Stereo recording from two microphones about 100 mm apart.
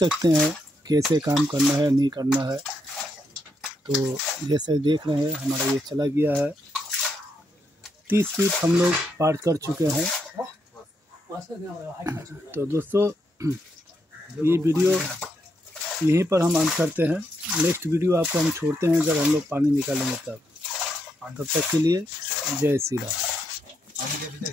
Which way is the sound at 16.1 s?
30° right (ahead or behind).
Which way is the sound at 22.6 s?
25° right (ahead or behind).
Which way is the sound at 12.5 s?
25° right (ahead or behind).